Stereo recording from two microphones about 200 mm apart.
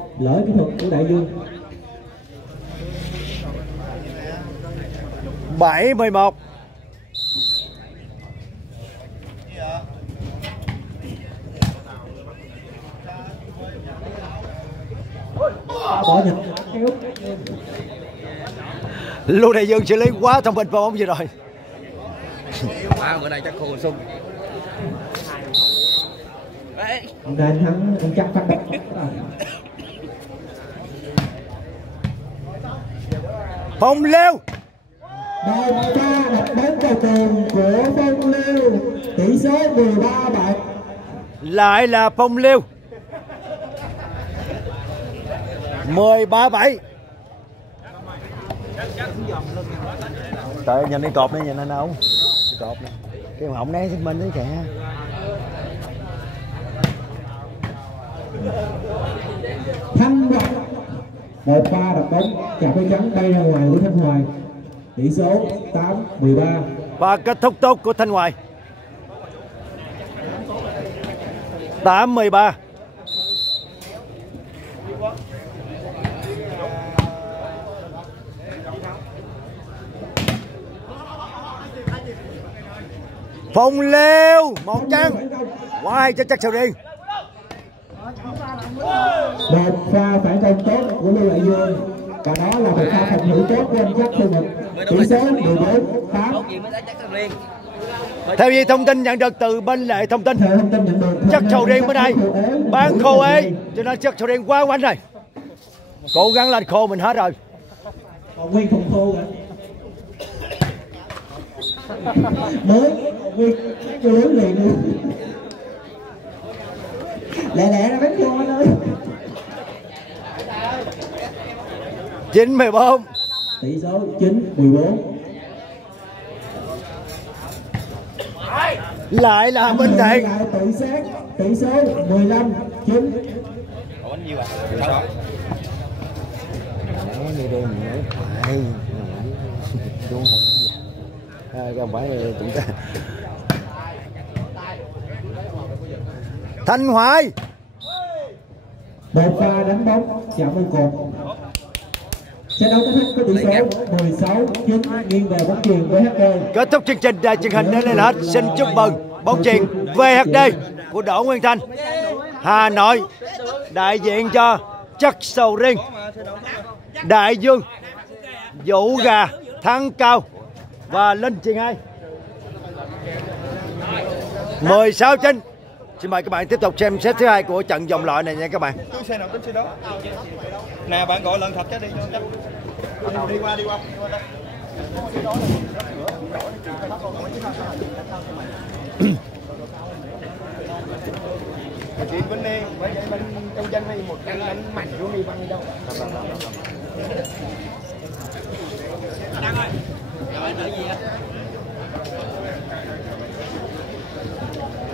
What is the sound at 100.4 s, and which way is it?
Speech, 50° left (ahead or behind).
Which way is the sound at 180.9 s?
35° left (ahead or behind).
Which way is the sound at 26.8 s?
45° right (ahead or behind).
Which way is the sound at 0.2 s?
50° left (ahead or behind).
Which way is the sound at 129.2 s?
25° right (ahead or behind).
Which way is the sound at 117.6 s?
50° left (ahead or behind).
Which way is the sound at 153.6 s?
55° left (ahead or behind).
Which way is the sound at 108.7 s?
50° left (ahead or behind).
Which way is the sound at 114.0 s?
50° left (ahead or behind).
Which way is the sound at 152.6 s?
50° left (ahead or behind).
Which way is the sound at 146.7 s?
15° right (ahead or behind).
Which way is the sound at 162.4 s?
Centre (ahead or behind).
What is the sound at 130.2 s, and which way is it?
A woman's voice, 50° left (ahead or behind).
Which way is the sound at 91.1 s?
50° left (ahead or behind).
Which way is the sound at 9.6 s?
45° right (ahead or behind).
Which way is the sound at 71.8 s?
5° right (ahead or behind).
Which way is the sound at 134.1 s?
40° right (ahead or behind).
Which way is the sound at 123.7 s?
50° left (ahead or behind).